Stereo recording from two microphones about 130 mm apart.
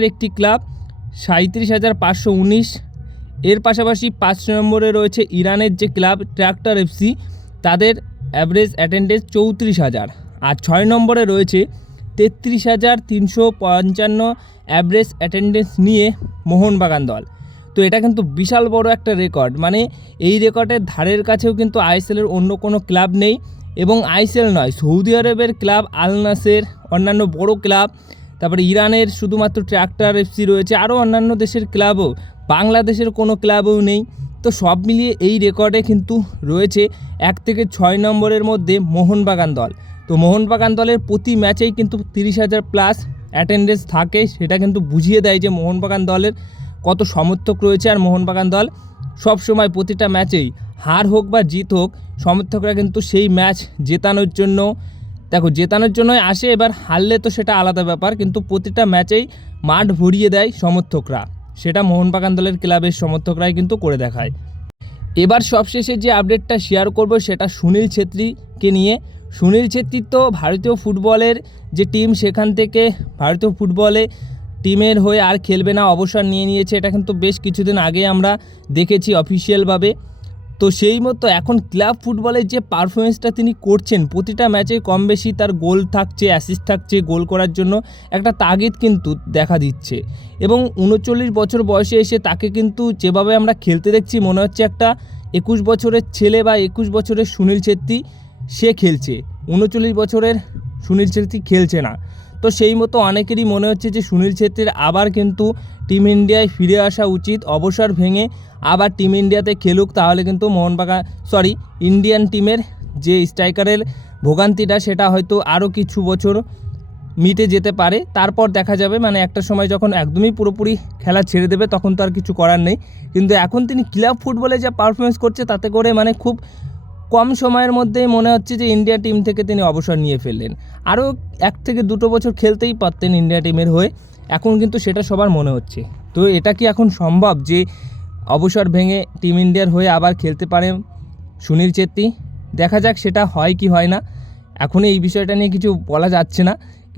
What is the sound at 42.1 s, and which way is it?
Speech, 30° left (ahead or behind).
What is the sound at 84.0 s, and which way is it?
Speech, 30° left (ahead or behind).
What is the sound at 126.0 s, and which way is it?
Speech, 25° left (ahead or behind).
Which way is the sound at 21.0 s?
35° left (ahead or behind).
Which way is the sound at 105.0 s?
30° left (ahead or behind).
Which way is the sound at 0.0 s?
35° left (ahead or behind).